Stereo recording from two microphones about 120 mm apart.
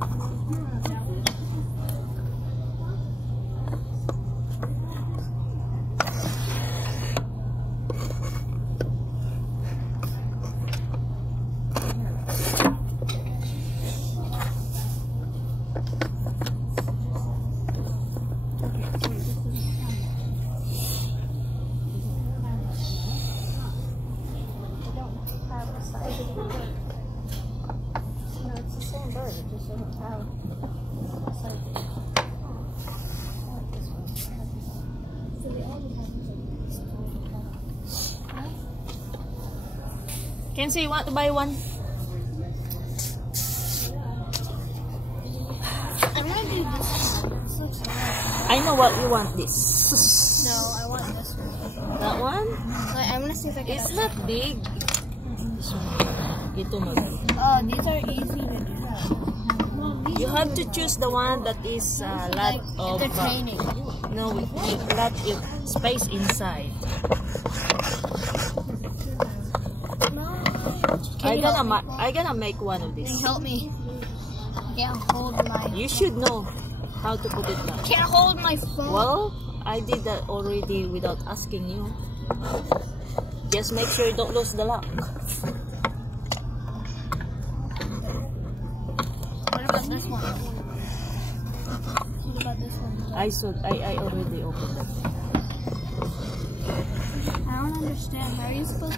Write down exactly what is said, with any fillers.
Kenzie, you want to buy one? I'm gonna do this one. This looks hard. I know what you want. This. No, I want this one. That one? Wait, I'm gonna see if I can. It's not big. This one. Ito mag. Oh, these are easy to do. Well, you have to choose the one that is a uh, lot like of entertaining. Uh, no, with a lot of space inside. I gonna ma I gonna make one of these. Can you help me? I can't hold my. You should know how to put it down. I can't hold my phone. Well, I did that already without asking you. Just make sure you don't lose the lock. What about this one? What about this one? I saw. I I already opened it. I don't understand. How are you supposed to?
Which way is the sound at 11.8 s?
10° left (ahead or behind).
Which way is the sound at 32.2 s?
5° right (ahead or behind).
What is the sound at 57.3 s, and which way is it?
Speech, 20° left (ahead or behind).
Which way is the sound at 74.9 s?
15° left (ahead or behind).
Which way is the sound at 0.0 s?
10° left (ahead or behind).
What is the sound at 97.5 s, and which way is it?
Speech, 20° left (ahead or behind).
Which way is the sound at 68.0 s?
5° right (ahead or behind).